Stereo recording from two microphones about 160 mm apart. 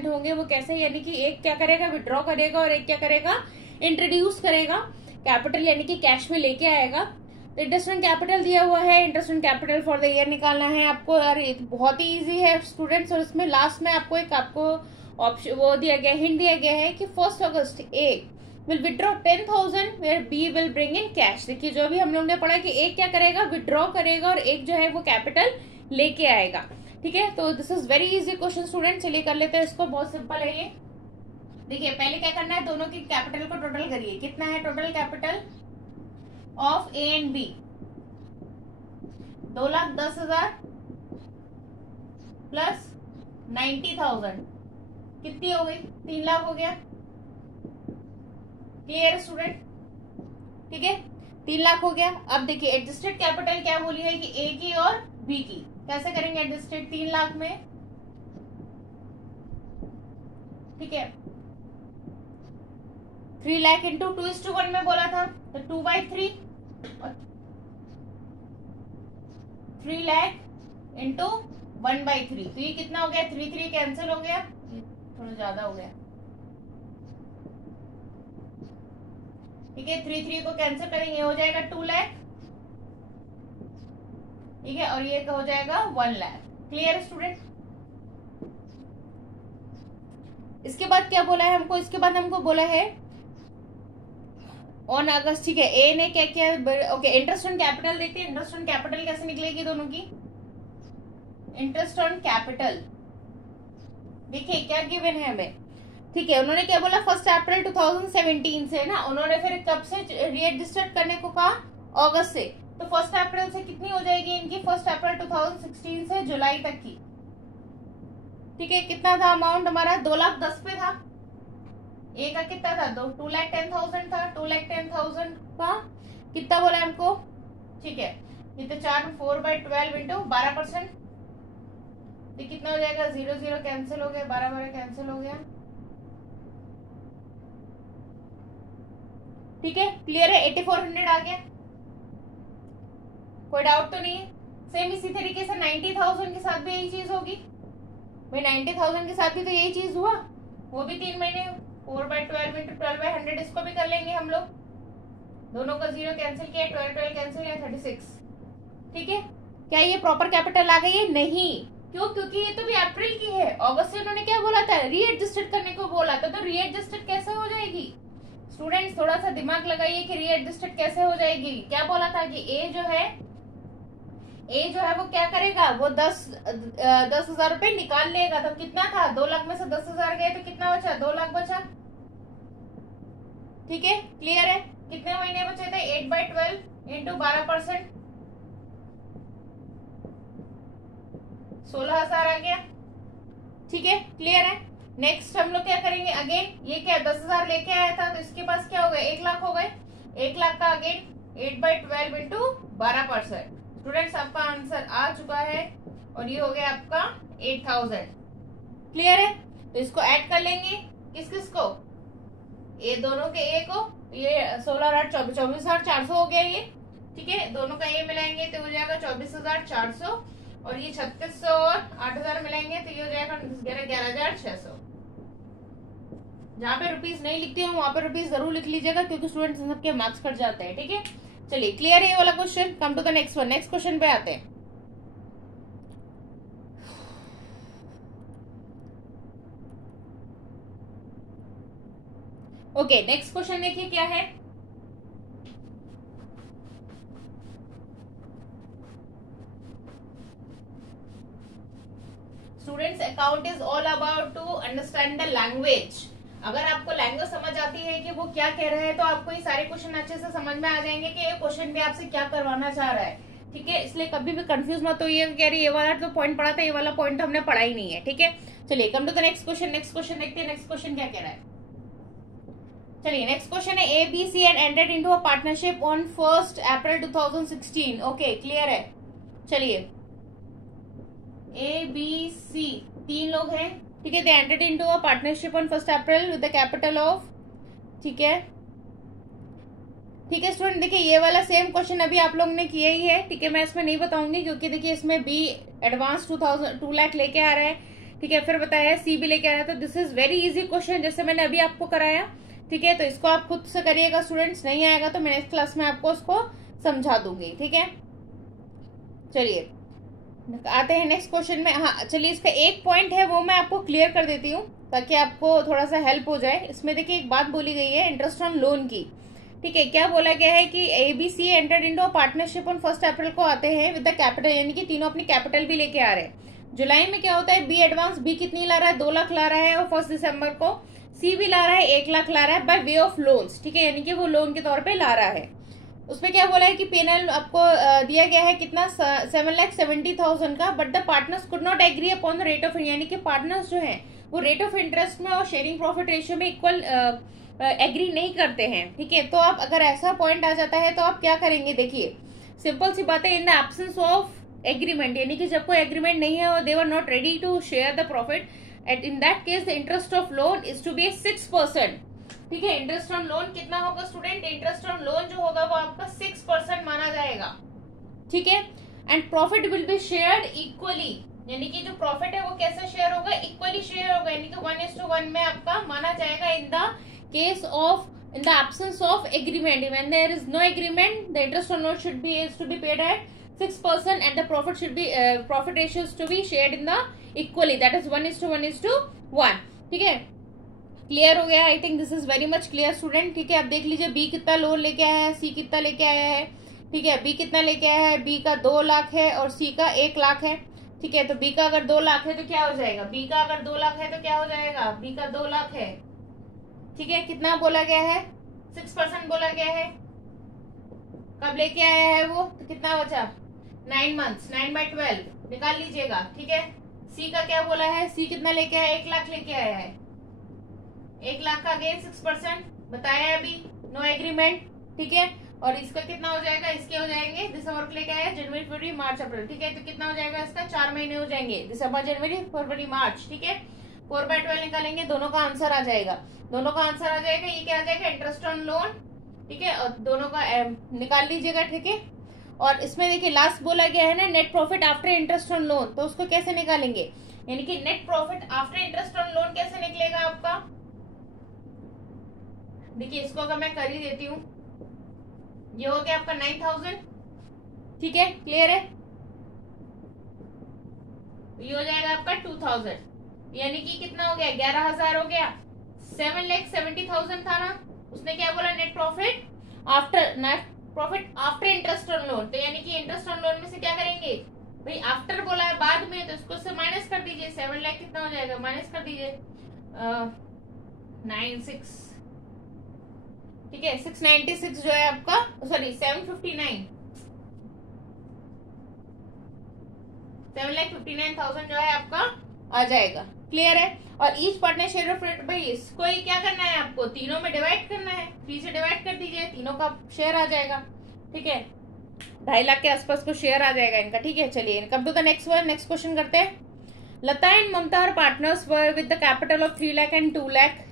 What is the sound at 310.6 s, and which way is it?
A woman's voice, 15° right (ahead or behind).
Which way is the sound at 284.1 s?
35° right (ahead or behind).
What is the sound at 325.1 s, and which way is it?
A woman's voice, 15° right (ahead or behind).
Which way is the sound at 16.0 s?
20° right (ahead or behind).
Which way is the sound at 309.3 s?
20° right (ahead or behind).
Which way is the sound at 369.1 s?
25° right (ahead or behind).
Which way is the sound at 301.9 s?
10° right (ahead or behind).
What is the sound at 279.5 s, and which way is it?
A woman's voice, 10° left (ahead or behind).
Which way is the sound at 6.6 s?
20° right (ahead or behind).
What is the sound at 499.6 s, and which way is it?
A woman's voice, 20° right (ahead or behind).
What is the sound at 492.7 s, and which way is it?
A woman's voice, 25° right (ahead or behind).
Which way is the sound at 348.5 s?
10° right (ahead or behind).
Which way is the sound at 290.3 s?
20° right (ahead or behind).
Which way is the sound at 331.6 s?
15° right (ahead or behind).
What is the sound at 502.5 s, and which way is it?
A woman's voice, 10° right (ahead or behind).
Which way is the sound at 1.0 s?
25° right (ahead or behind).